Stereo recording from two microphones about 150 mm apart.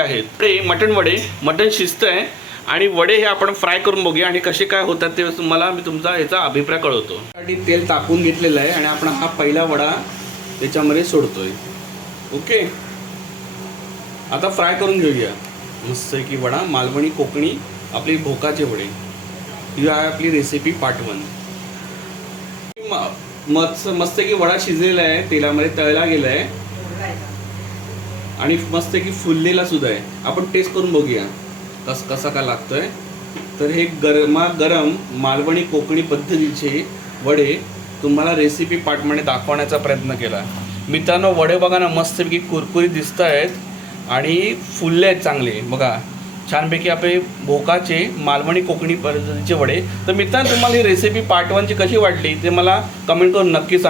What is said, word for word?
आहेत. ते मटण वडे, मटण शिजतं आहे आणि वडे हे आपण फ्राय करून बघूया आणि कसे काय होतात ते तुम्हाला मी तुमचा याचा अभिप्राय कळवतो. त्यासाठी तेल तापून घेतलेलं आहे आणि आपण हा पहिला वडा याच्यामध्ये सोडतोय. ओके, आता फ्राय करून घेऊया मस्त की वडा मालवणी कोकणी आपली भोकाचे वडे. ही आहे आपली रेसिपी पार्ट वन. मस्त मस्त की वडा शिजलेला आहे, तेलामध्ये तळला गेला आहे आणि मस्त की फुललेला सुद्धा आहे. आपण टेस्ट करून बघूया कस कसा काय लागतोय. तर हे गरमा गरम मालवणी कोकणी पद्धतीचे वडे तुम्हाला रेसिपी पार्टमध्ये दाखवण्याचा प्रयत्न केला. मित्रांनो, वडे बघा ना मस्तपैकी कुरकुरीत दिसत आहेत आणि फुलले आहेत चांगले. बघा छानपैकी आपले भोकाचे मालवणी कोकणी पद्धतीचे वडे. तर मित्रांनो, तुम्हाला ही रेसिपी पार्ट वनची कशी वाटली ते मला कमेंट करून नक्की सांगा.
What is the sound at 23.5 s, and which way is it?
Speech, 30° right (ahead or behind).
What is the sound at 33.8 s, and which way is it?
Speech, 25° right (ahead or behind).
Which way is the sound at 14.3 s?
20° right (ahead or behind).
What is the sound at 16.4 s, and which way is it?
Speech, 20° right (ahead or behind).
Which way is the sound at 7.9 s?
25° right (ahead or behind).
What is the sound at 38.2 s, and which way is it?
Speech, 25° right (ahead or behind).